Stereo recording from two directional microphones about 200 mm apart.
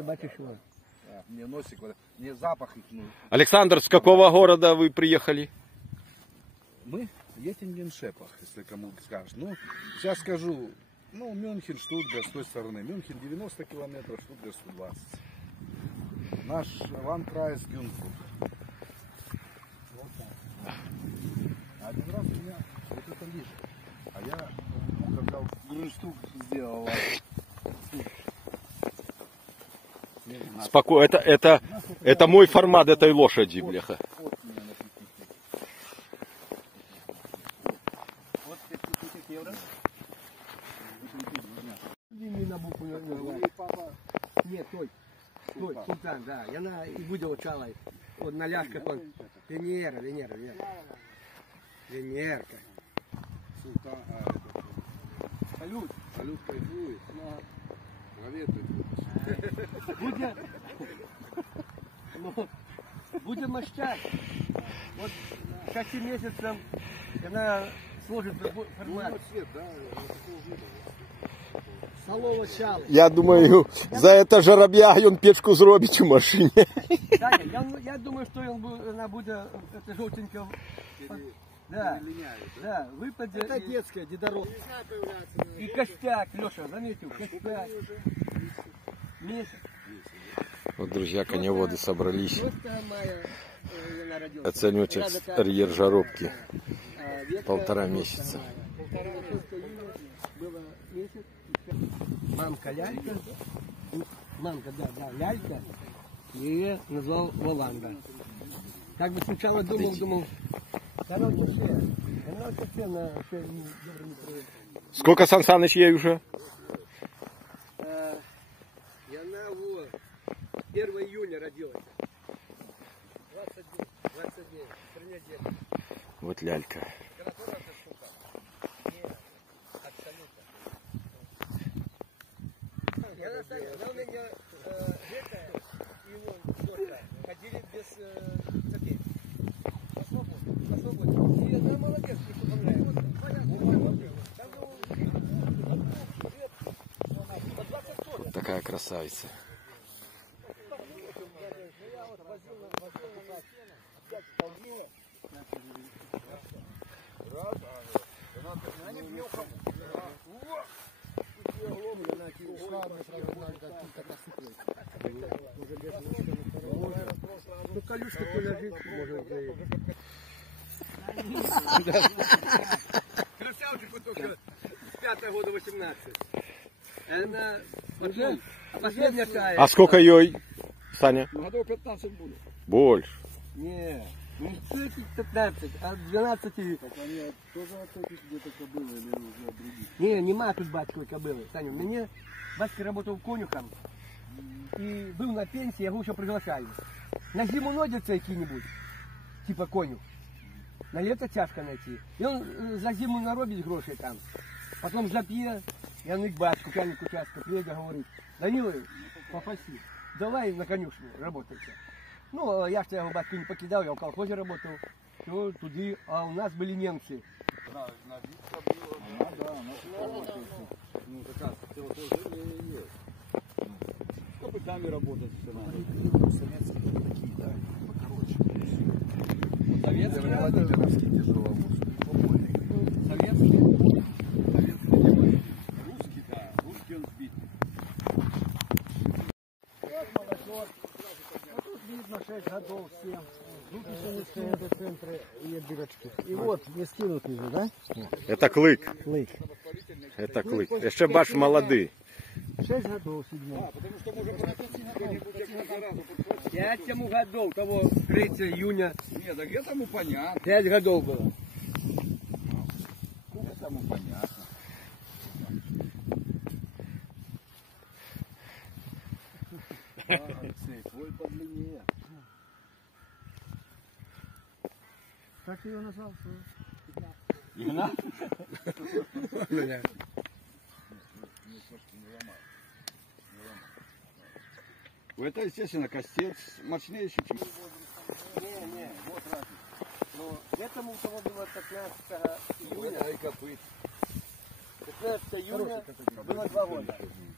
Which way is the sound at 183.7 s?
30° right (ahead or behind).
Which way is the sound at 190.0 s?
25° right (ahead or behind).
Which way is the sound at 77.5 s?
10° left (ahead or behind).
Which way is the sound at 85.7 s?
10° right (ahead or behind).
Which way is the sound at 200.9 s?
15° right (ahead or behind).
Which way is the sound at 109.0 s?
55° left (ahead or behind).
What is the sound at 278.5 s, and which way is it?
Speech, 65° right (ahead or behind).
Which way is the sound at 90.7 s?
5° right (ahead or behind).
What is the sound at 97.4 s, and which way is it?
Speech, 10° right (ahead or behind).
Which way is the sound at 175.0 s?
65° right (ahead or behind).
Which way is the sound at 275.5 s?
80° right.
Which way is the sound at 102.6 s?
50° left (ahead or behind).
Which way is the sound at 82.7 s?
15° left (ahead or behind).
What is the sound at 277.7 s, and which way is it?
Speech, 30° left (ahead or behind).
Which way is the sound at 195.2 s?
10° right (ahead or behind).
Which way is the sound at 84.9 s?
70° right (ahead or behind).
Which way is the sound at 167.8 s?
65° right (ahead or behind).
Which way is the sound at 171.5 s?
25° left (ahead or behind).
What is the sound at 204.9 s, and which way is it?
Speech, 25° right (ahead or behind).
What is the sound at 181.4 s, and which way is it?
Speech, 45° left (ahead or behind).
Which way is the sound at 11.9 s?
35° left (ahead or behind).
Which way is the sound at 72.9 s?
20° right (ahead or behind).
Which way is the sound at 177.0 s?
60° right (ahead or behind).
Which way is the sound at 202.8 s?
20° right (ahead or behind).